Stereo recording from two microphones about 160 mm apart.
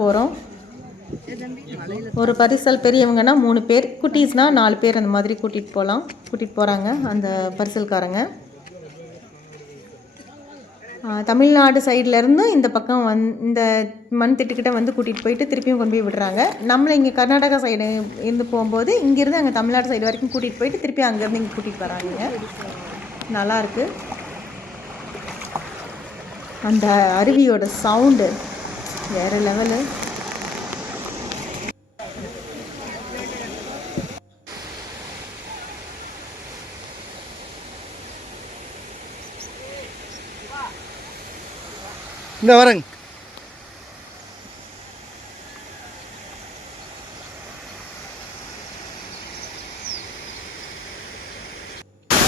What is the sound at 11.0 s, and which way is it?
A woman's voice, 20° left (ahead or behind).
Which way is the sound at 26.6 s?
20° left (ahead or behind).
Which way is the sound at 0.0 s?
25° left (ahead or behind).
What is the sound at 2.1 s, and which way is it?
Speech, 30° left (ahead or behind).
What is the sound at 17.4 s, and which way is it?
A woman's voice, 20° left (ahead or behind).